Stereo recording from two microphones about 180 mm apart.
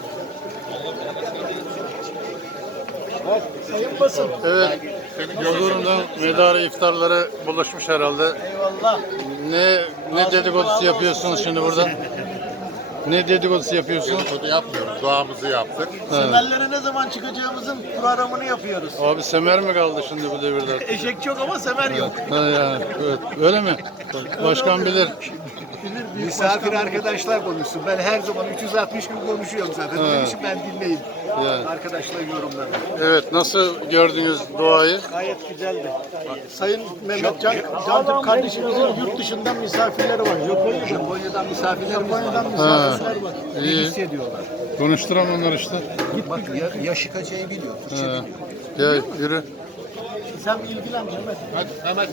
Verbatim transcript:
Sayın basın. Evet. Yollarından medarı iftarlara bulaşmış herhalde. Eyvallah. Ne ne dedikodusu yapıyorsunuz şimdi burada? Ne dedikodusu yapıyorsunuz? Dedikodu yapmıyoruz. Duamızı yaptık. Semerlere ne zaman çıkacağımızın programını yapıyoruz. Abi semer mi kaldı şimdi bu devirde? Eşek çok ama semer yok. Ha yani, evet. Öyle mi? Başkan bilir. Bilir Misafir arkadaşlar konuşsun. Ben her zaman üç yüz altmış gün konuşuyorum zaten. Onun için ben dinleyeyim. Yani. Arkadaşlar yorumlarını. Evet, nasıl gördünüz doğayı? Gayet güzeldi. Sayın Mehmet Can, Can kardeşimizin yurt dışından misafirleri var. Japonya'dan, Japonya'dan misafirlerimiz var. Misafirler var. İyi hissediyorlar. Konuşturan onlar işte. Git bak, ya, yaşı kaçayı biliyor. Türkçe biliyor. Gel, yürü. Sen ilgilen Mehmet. Hadi Mehmet.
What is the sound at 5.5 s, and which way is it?
A man's voice, 35° right (ahead or behind).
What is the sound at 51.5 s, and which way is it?
A man's voice, 50° right (ahead or behind).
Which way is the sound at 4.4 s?
25° right (ahead or behind).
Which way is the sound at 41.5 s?
5° right (ahead or behind).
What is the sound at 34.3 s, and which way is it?
Speech, 15° left (ahead or behind).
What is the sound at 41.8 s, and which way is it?
Speech, 20° left (ahead or behind).